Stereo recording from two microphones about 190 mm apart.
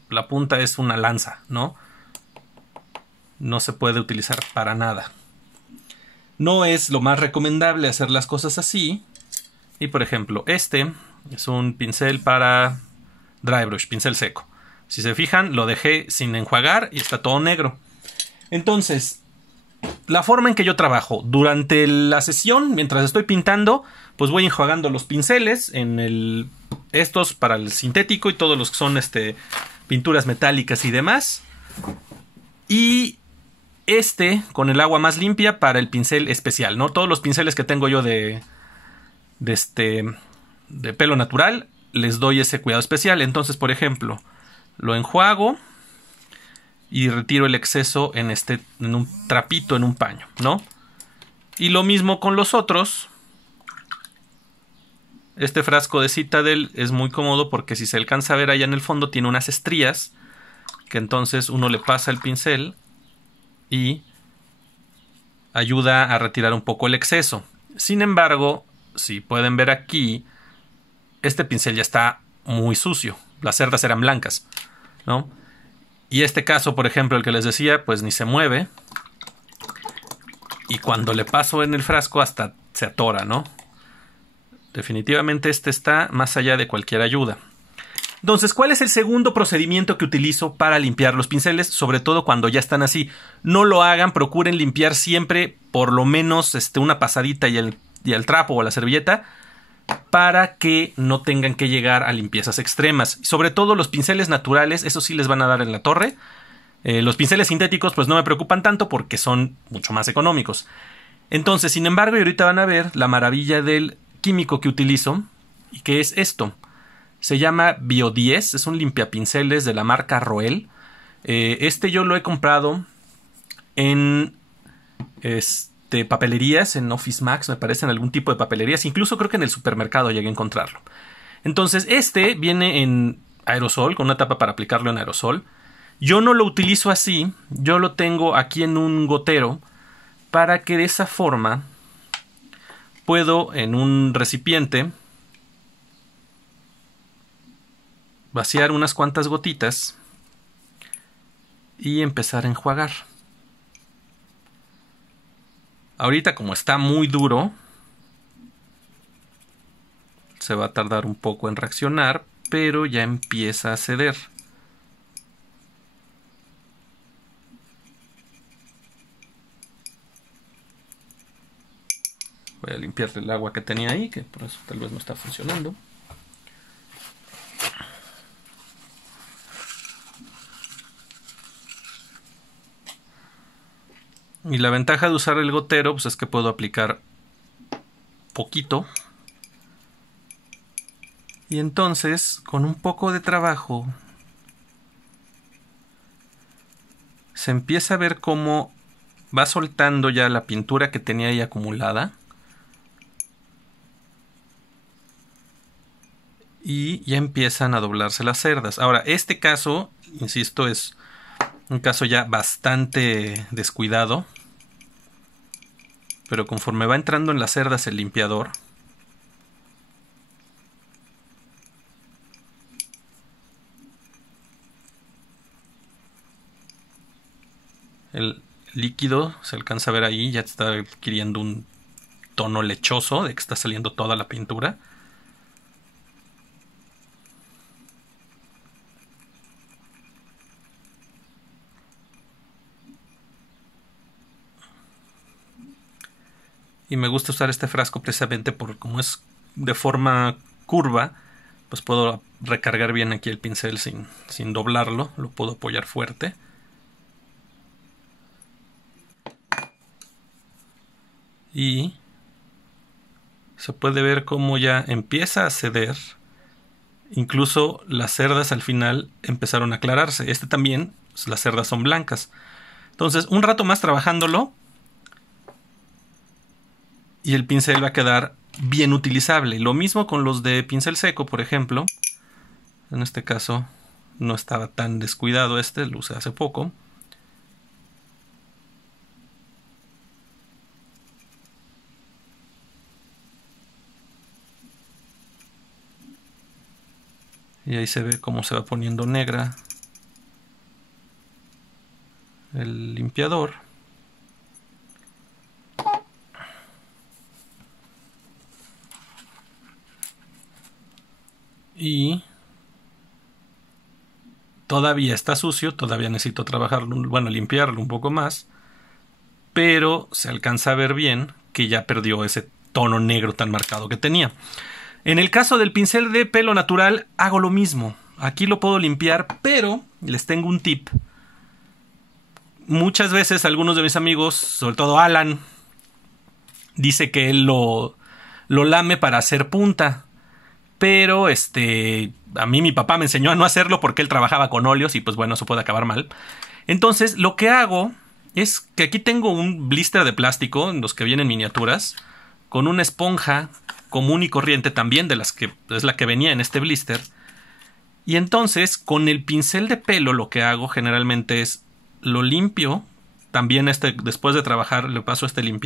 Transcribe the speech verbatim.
la punta es una lanza, ¿no? No se puede utilizar para nada. No es lo más recomendable hacer las cosas así. Y por ejemplo, este es un pincel para dry brush, pincel seco. Si se fijan, lo dejé sin enjuagar y está todo negro. Entonces, la forma en que yo trabajo durante la sesión, mientras estoy pintando, pues voy enjuagando los pinceles en el, estos para el sintético y todos los que son este, pinturas metálicas y demás. Y este con el agua más limpia para el pincel especial, ¿no? Todos los pinceles que tengo yo de, de, este, de pelo natural, les doy ese cuidado especial. Entonces, por ejemplo, lo enjuago y retiro el exceso en, este, en un trapito, en un paño, ¿no? Y lo mismo con los otros. Este frasco de Citadel es muy cómodo porque si se alcanza a ver allá en el fondo tiene unas estrías que entonces uno le pasa el pincel y ayuda a retirar un poco el exceso. Sin embargo, si pueden ver aquí, este pincel ya está muy sucio. Las cerdas eran blancas, ¿no? Y este caso, por ejemplo, el que les decía, pues ni se mueve. Y cuando le paso en el frasco hasta se atora, ¿no? Definitivamente este está más allá de cualquier ayuda. Entonces, ¿cuál es el segundo procedimiento que utilizo para limpiar los pinceles? Sobre todo cuando ya están así. No lo hagan, procuren limpiar siempre por lo menos este, una pasadita y el, y el trapo o la servilleta para que no tengan que llegar a limpiezas extremas. Sobre todo los pinceles naturales, eso sí les van a dar en la torre. Eh, los pinceles sintéticos pues no me preocupan tanto porque son mucho más económicos. Entonces, sin embargo, y ahorita van a ver la maravilla del químico que utilizo y que es esto. Se llama Bio diez, es un limpiapinceles de la marca Roel. Eh, este yo lo he comprado en este, papelerías, en Office Max, me parece, en algún tipo de papelerías. Incluso creo que en el supermercado llegué a encontrarlo. Entonces este viene en aerosol, con una tapa para aplicarlo en aerosol. Yo no lo utilizo así, yo lo tengo aquí en un gotero para que de esa forma puedo en un recipiente vaciar unas cuantas gotitas y empezar a enjuagar. Ahorita, como está muy duro, se va a tardar un poco en reaccionar, pero ya empieza a ceder. Voy a limpiarle el agua que tenía ahí, que por eso tal vez no está funcionando. Y la ventaja de usar el gotero pues es que puedo aplicar poquito. Y entonces, con un poco de trabajo, se empieza a ver cómo va soltando ya la pintura que tenía ahí acumulada. Y ya empiezan a doblarse las cerdas. Ahora, este caso, insisto, es un caso ya bastante descuidado. Pero conforme va entrando en las cerdas el limpiador, el líquido se alcanza a ver ahí, ya está adquiriendo un tono lechoso de que está saliendo toda la pintura. Y me gusta usar este frasco precisamente porque como es de forma curva, pues puedo recargar bien aquí el pincel sin, sin doblarlo. Lo puedo apoyar fuerte. Y se puede ver cómo ya empieza a ceder. Incluso las cerdas al final empezaron a aclararse. Este también, pues las cerdas son blancas. Entonces, un rato más trabajándolo y el pincel va a quedar bien utilizable. Lo mismo con los de pincel seco, por ejemplo. En este caso no estaba tan descuidado este, lo usé hace poco. Y ahí se ve cómo se va poniendo negra el limpiador. Y todavía está sucio, todavía necesito trabajarlo, bueno, limpiarlo un poco más. Pero se alcanza a ver bien que ya perdió ese tono negro tan marcado que tenía. En el caso del pincel de pelo natural hago lo mismo. Aquí lo puedo limpiar, pero les tengo un tip. Muchas veces algunos de mis amigos, sobre todo Alan, dice que él lo, lo lame para hacer punta. Pero este, a mí mi papá me enseñó a no hacerlo porque él trabajaba con óleos y pues bueno, eso puede acabar mal. Entonces lo que hago es que aquí tengo un blister de plástico, en los que vienen miniaturas, con una esponja común y corriente también, de las que es la que venía en este blister. Y entonces con el pincel de pelo lo que hago generalmente es lo limpio. También este, después de trabajar le paso este limpiador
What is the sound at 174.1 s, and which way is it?
Speech, 30° left (ahead or behind).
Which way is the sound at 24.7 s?
25° right (ahead or behind).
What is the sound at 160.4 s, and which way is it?
Speech, 5° right (ahead or behind).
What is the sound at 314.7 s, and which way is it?
Speech, centre (ahead or behind).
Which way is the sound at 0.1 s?
10° right (ahead or behind).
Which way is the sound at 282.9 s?
Centre (ahead or behind).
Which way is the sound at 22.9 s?
20° right (ahead or behind).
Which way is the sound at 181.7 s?
20° right (ahead or behind).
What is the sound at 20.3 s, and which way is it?
Speech, 5° right (ahead or behind).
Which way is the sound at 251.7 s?
Centre (ahead or behind).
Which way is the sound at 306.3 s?
5° right (ahead or behind).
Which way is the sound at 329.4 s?
20° right (ahead or behind).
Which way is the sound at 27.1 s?
Centre (ahead or behind).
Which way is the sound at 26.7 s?
15° left (ahead or behind).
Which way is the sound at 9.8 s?
10° right (ahead or behind).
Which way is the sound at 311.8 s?
5° right (ahead or behind).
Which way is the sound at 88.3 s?
10° right (ahead or behind).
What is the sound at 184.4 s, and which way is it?
Speech, centre (ahead or behind).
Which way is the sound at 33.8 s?
5° right (ahead or behind).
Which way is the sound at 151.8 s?
Centre (ahead or behind).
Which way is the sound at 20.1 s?
20° right (ahead or behind).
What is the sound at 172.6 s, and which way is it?
Speech, centre (ahead or behind).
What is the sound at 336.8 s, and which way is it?
Speech, 5° right (ahead or behind).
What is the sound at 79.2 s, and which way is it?
Drip, 15° left (ahead or behind).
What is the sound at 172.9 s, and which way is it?
Speech, 15° right (ahead or behind).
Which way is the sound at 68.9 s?
5° right (ahead or behind).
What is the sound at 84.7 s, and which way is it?
Speech, 5° left (ahead or behind).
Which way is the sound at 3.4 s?
10° right (ahead or behind).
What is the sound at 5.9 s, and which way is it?
Speech, 35° right (ahead or behind).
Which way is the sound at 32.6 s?
10° left (ahead or behind).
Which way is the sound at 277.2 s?
Centre (ahead or behind).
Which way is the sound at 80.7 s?
10° left (ahead or behind).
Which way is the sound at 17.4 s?
20° right (ahead or behind).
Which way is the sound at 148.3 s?
Centre (ahead or behind).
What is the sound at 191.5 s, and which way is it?
Speech, 5° right (ahead or behind).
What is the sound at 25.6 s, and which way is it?
Speech, 30° left (ahead or behind).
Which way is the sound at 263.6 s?
Centre (ahead or behind).